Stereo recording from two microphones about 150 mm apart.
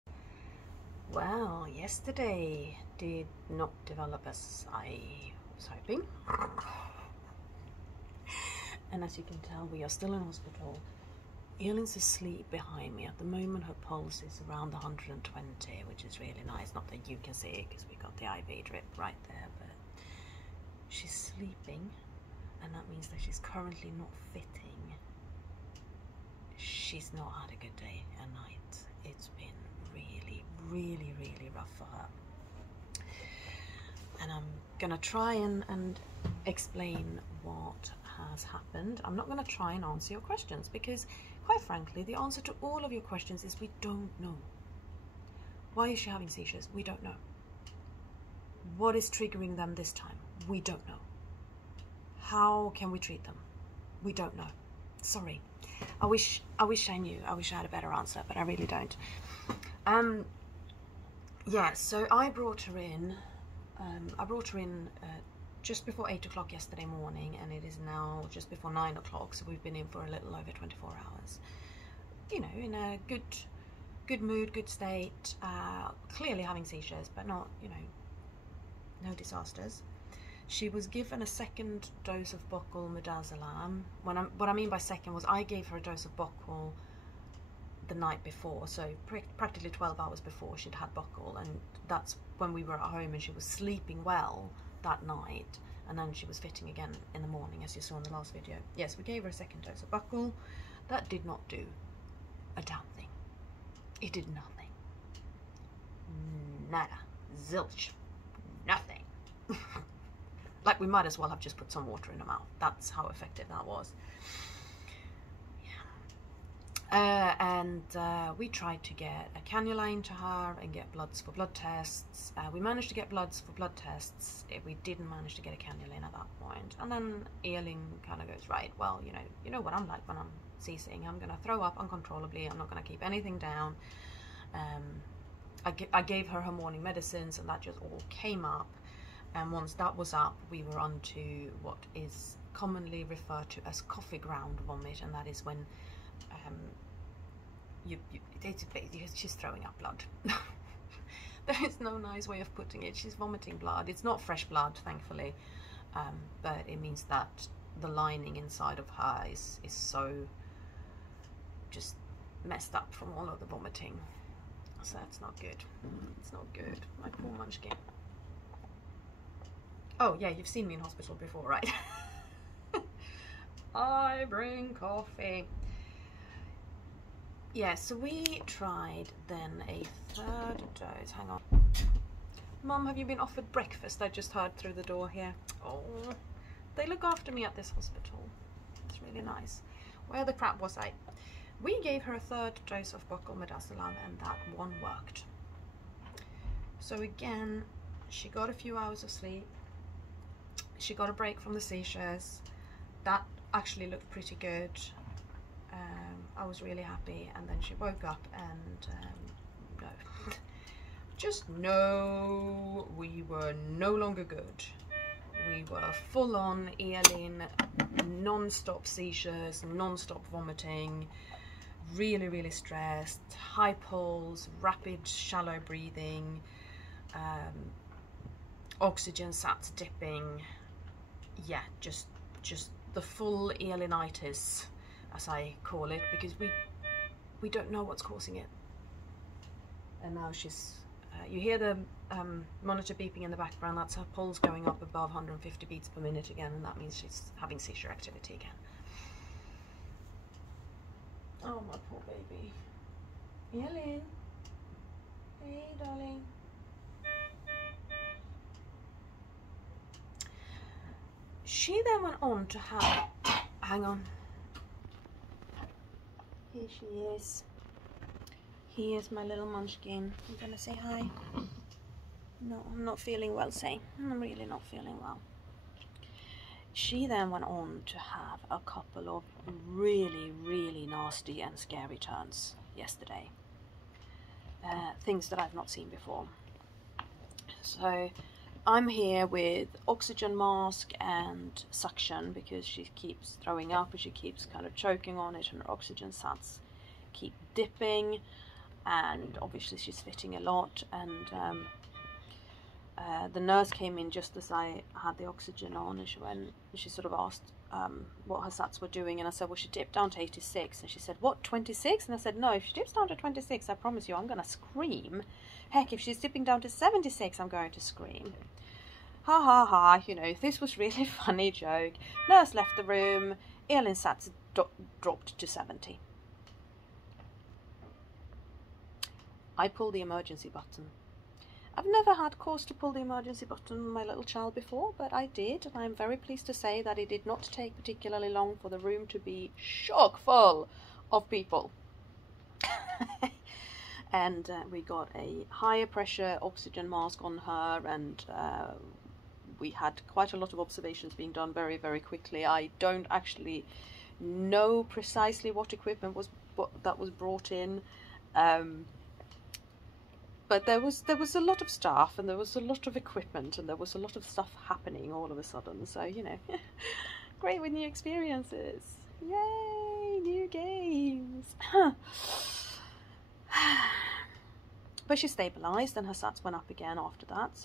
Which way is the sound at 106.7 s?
5° left (ahead or behind).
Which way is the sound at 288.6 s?
10° left (ahead or behind).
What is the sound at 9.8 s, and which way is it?
A woman's voice, 5° left (ahead or behind).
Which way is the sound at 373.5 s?
10° left (ahead or behind).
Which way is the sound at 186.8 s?
5° left (ahead or behind).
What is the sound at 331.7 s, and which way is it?
Speech, 10° left (ahead or behind).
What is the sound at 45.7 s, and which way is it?
A woman's voice, 15° left (ahead or behind).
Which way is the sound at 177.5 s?
Centre (ahead or behind).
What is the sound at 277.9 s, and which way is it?
Speech, 5° left (ahead or behind).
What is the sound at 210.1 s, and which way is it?
Dishes, 5° left (ahead or behind).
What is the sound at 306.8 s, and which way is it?
Speech, 5° left (ahead or behind).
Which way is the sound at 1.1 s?
5° left (ahead or behind).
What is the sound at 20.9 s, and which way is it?
A woman's voice, centre (ahead or behind).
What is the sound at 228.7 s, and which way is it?
Speech, centre (ahead or behind).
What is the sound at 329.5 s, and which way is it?
Speech, 10° left (ahead or behind).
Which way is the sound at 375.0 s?
5° left (ahead or behind).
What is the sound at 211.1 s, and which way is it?
Speech, centre (ahead or behind).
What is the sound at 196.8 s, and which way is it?
Speech, centre (ahead or behind).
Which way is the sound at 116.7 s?
5° left (ahead or behind).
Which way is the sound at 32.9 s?
5° right (ahead or behind).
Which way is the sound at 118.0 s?
5° left (ahead or behind).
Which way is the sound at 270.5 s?
20° right (ahead or behind).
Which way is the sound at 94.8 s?
5° left (ahead or behind).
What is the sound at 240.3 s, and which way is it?
Speech, 5° right (ahead or behind).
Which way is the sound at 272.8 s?
5° right (ahead or behind).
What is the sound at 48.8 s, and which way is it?
A woman's voice, 15° left (ahead or behind).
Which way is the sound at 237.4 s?
Centre (ahead or behind).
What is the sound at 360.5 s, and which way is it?
A woman's voice, 5° left (ahead or behind).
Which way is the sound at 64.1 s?
5° left (ahead or behind).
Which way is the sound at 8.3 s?
Centre (ahead or behind).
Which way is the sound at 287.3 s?
10° left (ahead or behind).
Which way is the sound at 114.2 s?
5° right (ahead or behind).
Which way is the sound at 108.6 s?
5° left (ahead or behind).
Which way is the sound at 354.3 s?
10° left (ahead or behind).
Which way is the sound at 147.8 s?
5° left (ahead or behind).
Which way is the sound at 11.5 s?
Centre (ahead or behind).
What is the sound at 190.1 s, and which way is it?
Speech, centre (ahead or behind).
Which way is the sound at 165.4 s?
Centre (ahead or behind).